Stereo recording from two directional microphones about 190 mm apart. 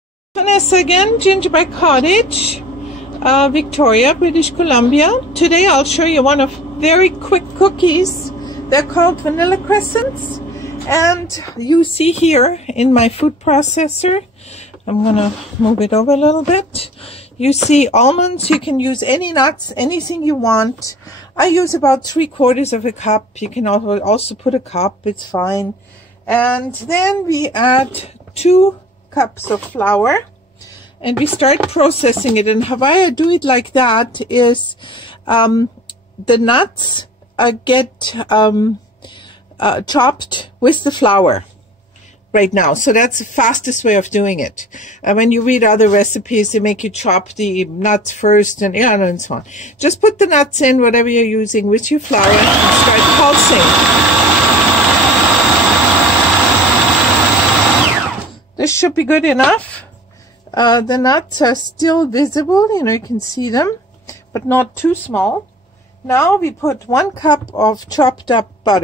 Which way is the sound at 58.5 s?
15° left (ahead or behind).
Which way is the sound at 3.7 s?
30° left (ahead or behind).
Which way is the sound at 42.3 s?
40° left (ahead or behind).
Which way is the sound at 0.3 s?
35° left (ahead or behind).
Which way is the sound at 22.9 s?
40° left (ahead or behind).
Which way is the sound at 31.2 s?
30° left (ahead or behind).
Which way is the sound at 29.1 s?
15° left (ahead or behind).